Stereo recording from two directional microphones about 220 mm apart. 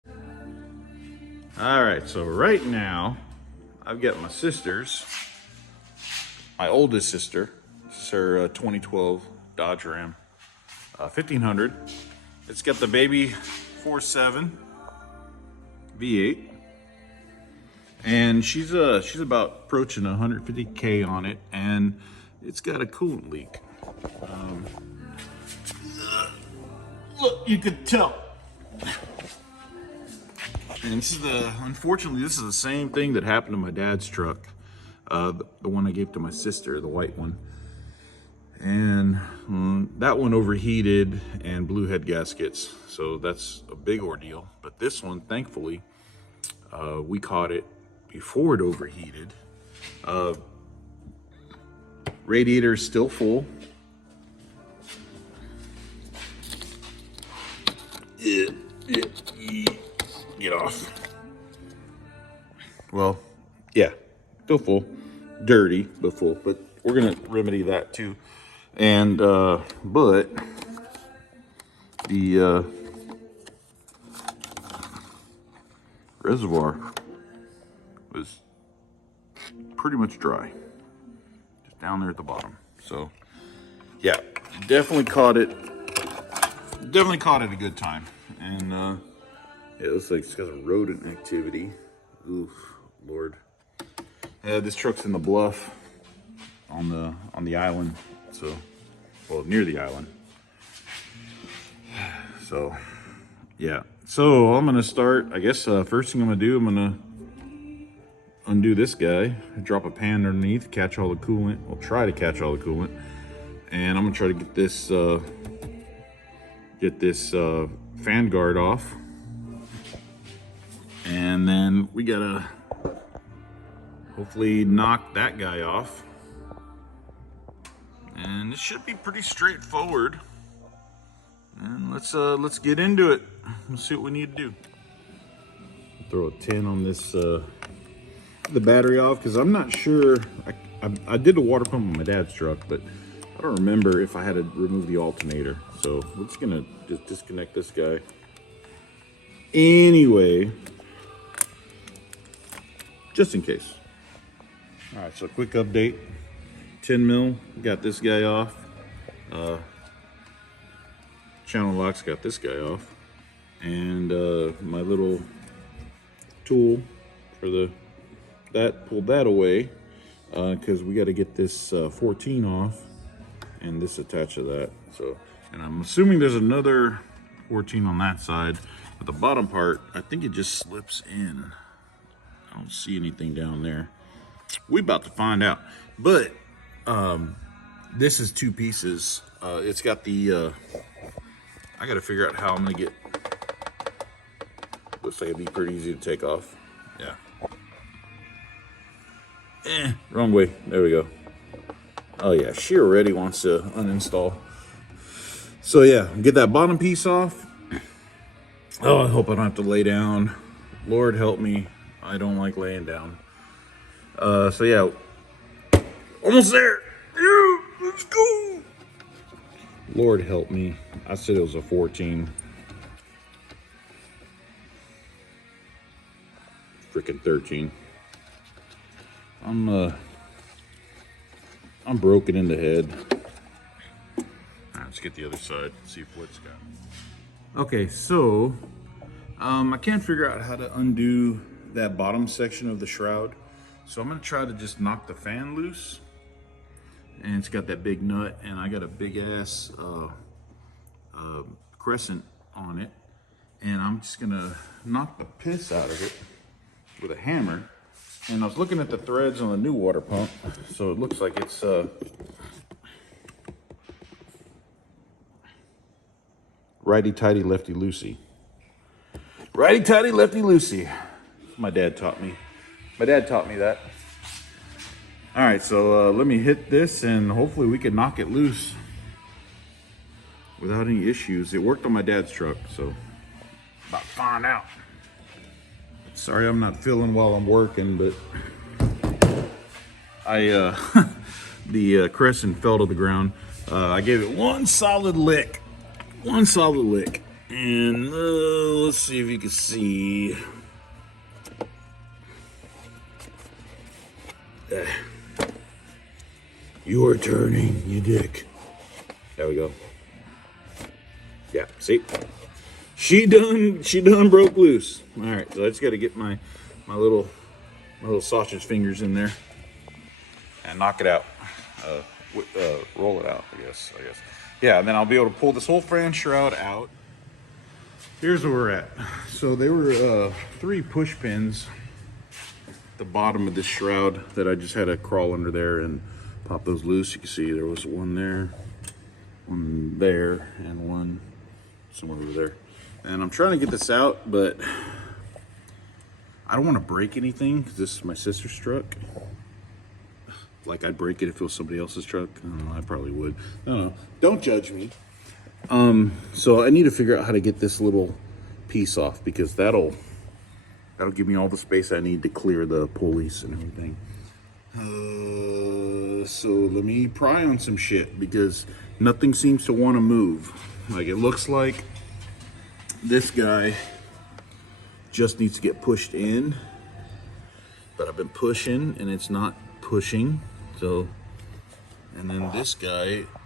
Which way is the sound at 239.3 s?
Centre (ahead or behind).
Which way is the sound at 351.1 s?
Centre (ahead or behind).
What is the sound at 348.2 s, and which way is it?
Speech, 15° left (ahead or behind).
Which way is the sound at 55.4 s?
Centre (ahead or behind).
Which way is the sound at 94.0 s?
Centre (ahead or behind).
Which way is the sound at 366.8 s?
30° left (ahead or behind).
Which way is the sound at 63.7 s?
Centre (ahead or behind).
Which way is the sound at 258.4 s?
Centre (ahead or behind).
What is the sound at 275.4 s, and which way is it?
A man's voice, 10° left (ahead or behind).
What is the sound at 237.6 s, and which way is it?
Speech, 10° left (ahead or behind).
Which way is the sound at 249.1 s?
20° left (ahead or behind).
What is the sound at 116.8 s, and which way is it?
Speech, centre (ahead or behind).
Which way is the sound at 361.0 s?
15° left (ahead or behind).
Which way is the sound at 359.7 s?
Centre (ahead or behind).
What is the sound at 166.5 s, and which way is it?
Speech, 35° left (ahead or behind).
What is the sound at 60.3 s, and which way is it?
Music, centre (ahead or behind).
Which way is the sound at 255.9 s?
Centre (ahead or behind).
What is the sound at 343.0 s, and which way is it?
Speech, 15° left (ahead or behind).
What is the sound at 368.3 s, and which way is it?
Speech, 15° left (ahead or behind).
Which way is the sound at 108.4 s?
Centre (ahead or behind).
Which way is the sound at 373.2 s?
10° left (ahead or behind).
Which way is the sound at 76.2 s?
Centre (ahead or behind).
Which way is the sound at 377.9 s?
Centre (ahead or behind).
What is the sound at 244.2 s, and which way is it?
Speech, centre (ahead or behind).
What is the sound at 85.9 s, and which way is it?
Mechanisms, centre (ahead or behind).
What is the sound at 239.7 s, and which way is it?
Speech, 5° left (ahead or behind).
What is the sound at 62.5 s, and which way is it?
Music, centre (ahead or behind).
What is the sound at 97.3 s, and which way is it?
Speech, 5° left (ahead or behind).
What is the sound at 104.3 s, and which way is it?
Speech, centre (ahead or behind).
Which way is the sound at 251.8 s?
15° left (ahead or behind).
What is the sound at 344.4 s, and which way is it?
Speech, 5° left (ahead or behind).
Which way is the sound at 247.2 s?
Centre (ahead or behind).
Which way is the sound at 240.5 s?
55° left (ahead or behind).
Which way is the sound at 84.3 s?
Centre (ahead or behind).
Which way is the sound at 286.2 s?
15° left (ahead or behind).